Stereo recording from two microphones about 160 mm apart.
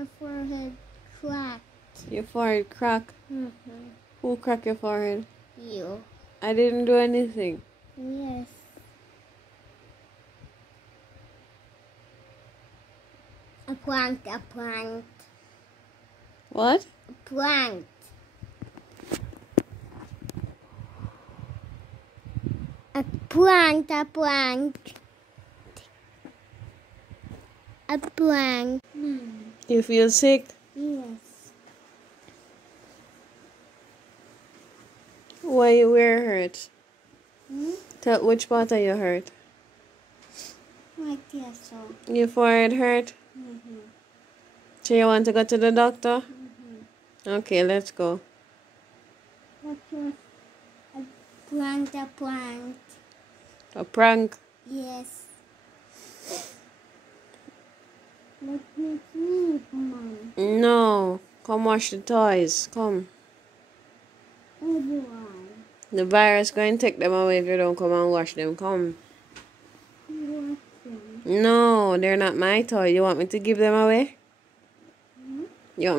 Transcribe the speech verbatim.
My forehead cracked. Your forehead cracked? Mm-hmm. Who cracked your forehead? You. I didn't do anything. Yes. A prank, a prank. What? A prank. A prank, a prank. A prank. Hmm. You feel sick? Yes. Why, where hurt? Hmm? Tell, which part are you hurt? Right there, so. Your forehead hurt? Mm-hmm. So you want to go to the doctor? Mm-hmm. Okay, let's go. What was a prank, a prank? A prank? Yes. Let me sleep, Mom. No. Come wash the toys. Come. Everyone. The virus going to take them away if you don't come and wash them. Come. Wash them. No, they're not my toy. You want me to give them away? Mm-hmm. You want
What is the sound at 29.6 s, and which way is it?
A woman's voice, 20° left (ahead or behind).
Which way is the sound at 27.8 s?
10° right (ahead or behind).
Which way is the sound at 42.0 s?
Centre (ahead or behind).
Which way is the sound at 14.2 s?
15° left (ahead or behind).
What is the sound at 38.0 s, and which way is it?
Speech, 20° left (ahead or behind).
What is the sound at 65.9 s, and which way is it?
Speech, centre (ahead or behind).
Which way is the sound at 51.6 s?
Centre (ahead or behind).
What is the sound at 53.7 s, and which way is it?
Speech, centre (ahead or behind).